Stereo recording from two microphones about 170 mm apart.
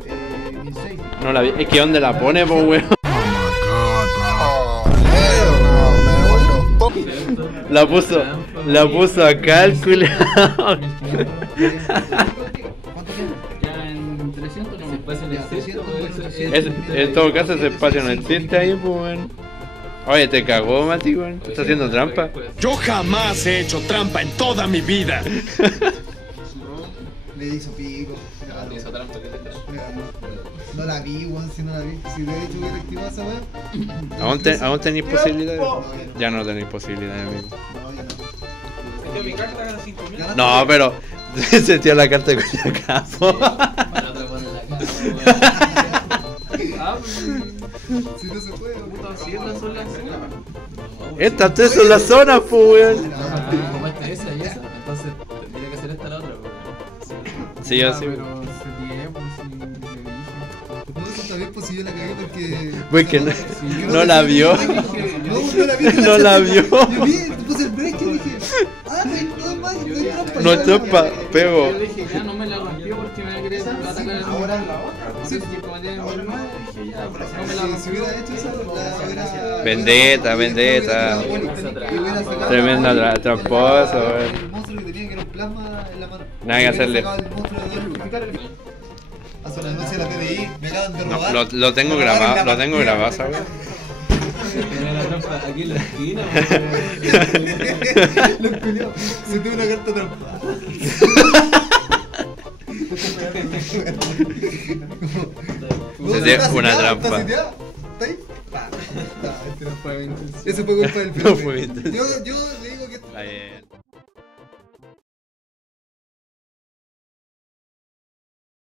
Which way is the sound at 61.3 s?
75° right (ahead or behind).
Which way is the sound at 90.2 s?
70° right (ahead or behind).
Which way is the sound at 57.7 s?
10° right (ahead or behind).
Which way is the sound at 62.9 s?
15° right (ahead or behind).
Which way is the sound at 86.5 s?
10° right (ahead or behind).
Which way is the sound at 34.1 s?
15° right (ahead or behind).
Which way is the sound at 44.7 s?
10° right (ahead or behind).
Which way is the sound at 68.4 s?
10° right (ahead or behind).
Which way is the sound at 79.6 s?
Centre (ahead or behind).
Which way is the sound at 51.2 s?
15° right (ahead or behind).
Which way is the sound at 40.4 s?
5° right (ahead or behind).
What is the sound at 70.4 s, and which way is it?
A man's voice, centre (ahead or behind).